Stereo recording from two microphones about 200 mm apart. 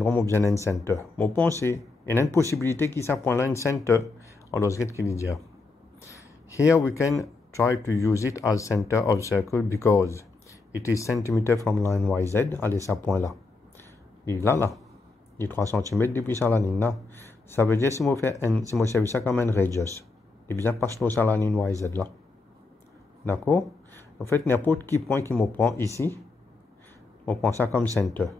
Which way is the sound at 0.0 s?
10° left (ahead or behind).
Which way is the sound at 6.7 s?
15° left (ahead or behind).